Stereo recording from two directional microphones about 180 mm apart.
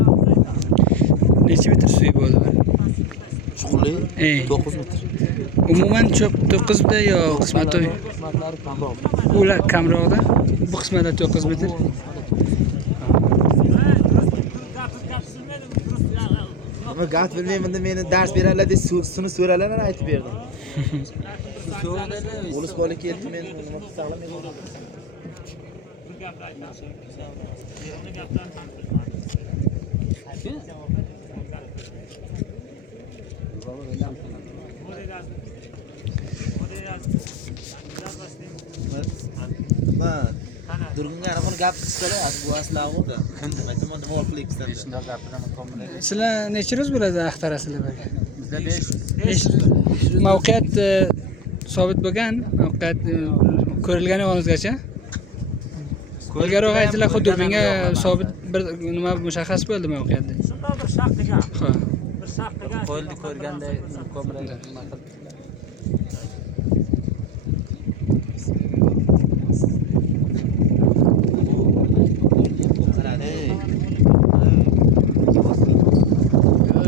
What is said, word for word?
Necha metr suvi bo'ladi? Chuqurlik to'qqiz metr. Umuman cho'p to'qqizda yo qismatoy? Qismatlari kamroq. Ular kamroqda. Bu qismada to'qqiz metr. Ama gat bilmayman, meni dars beradilar deb suni so'ralar, aytib berdim. So'ralar, o'lis bola keldi, men nima qilsam men bir gapni aytmoqchi. Yerni gapdan ham bilmadim. Durgunga ana gap qilsalar, bu aslog'ida. Aytaman, nima olib qilyapsan? Shunday gapirama tomlaydi. Sizlar necha ro'z bo'ladi axtarasizlar birga? Bizda besh ro'z. Mavqeat sobit bo'lgan, mavqeat ko'rilgani o'ngizgacha. Ilgariroq aytdilar, xuddi Durgunga sobit bir nima mushaxas bo'ldi mavqeatda. Shunday bir shaq degan. Ha. Bir shaq degan. Qo'yildi ko'rganda ko'mraga nima qildi.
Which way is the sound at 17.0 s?
55° right (ahead or behind).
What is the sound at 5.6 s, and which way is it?
Speech, 10° left (ahead or behind).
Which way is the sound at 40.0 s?
70° right (ahead or behind).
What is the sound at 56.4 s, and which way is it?
Speech, centre (ahead or behind).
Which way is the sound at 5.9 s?
Centre (ahead or behind).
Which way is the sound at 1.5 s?
10° right (ahead or behind).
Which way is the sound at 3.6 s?
30° left (ahead or behind).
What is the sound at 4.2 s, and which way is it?
Speech, 10° left (ahead or behind).